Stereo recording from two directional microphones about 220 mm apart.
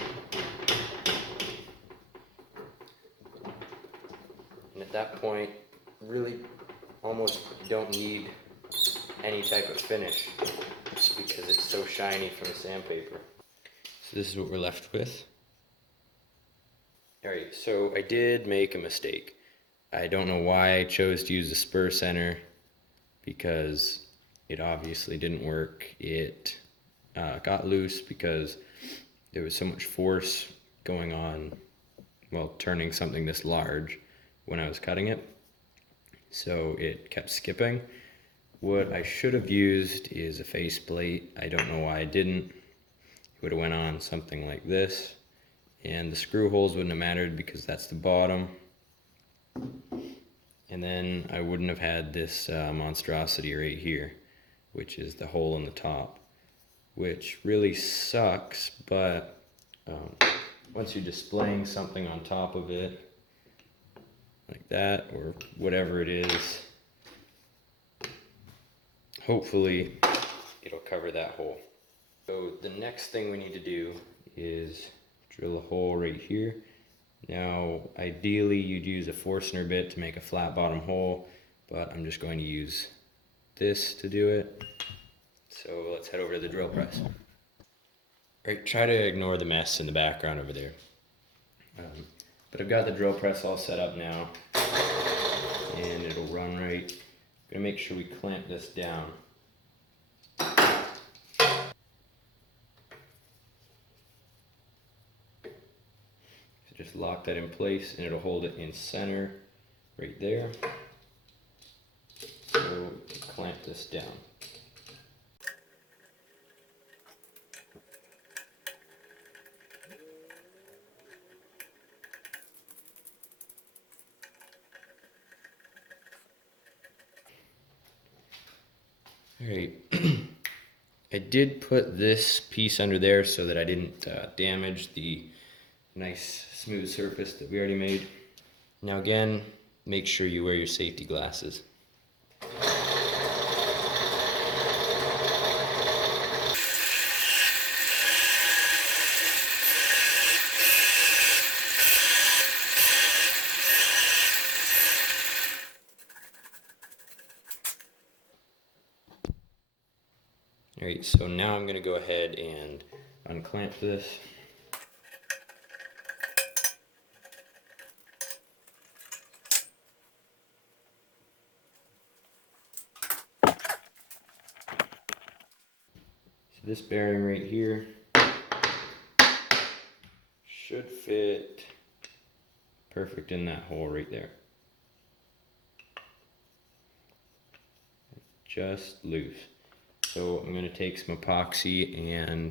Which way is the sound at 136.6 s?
50° left (ahead or behind).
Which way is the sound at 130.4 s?
50° left (ahead or behind).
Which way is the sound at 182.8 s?
40° left (ahead or behind).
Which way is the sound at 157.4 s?
5° left (ahead or behind).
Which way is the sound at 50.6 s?
40° left (ahead or behind).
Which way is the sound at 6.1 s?
20° right (ahead or behind).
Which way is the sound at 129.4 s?
30° left (ahead or behind).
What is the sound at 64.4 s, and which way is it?
Speech, 40° left (ahead or behind).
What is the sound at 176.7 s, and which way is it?
Speech, 35° left (ahead or behind).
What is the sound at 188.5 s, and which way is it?
Speech, 40° left (ahead or behind).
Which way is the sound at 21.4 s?
40° left (ahead or behind).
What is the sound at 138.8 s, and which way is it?
Speech, 25° left (ahead or behind).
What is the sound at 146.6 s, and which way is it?
Wood, centre (ahead or behind).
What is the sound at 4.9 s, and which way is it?
Speech, 5° right (ahead or behind).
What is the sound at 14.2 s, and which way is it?
Speech, 35° left (ahead or behind).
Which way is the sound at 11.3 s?
10° right (ahead or behind).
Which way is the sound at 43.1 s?
45° left (ahead or behind).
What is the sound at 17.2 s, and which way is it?
Speech, 40° left (ahead or behind).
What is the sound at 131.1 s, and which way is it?
Speech, 40° left (ahead or behind).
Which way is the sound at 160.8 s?
30° left (ahead or behind).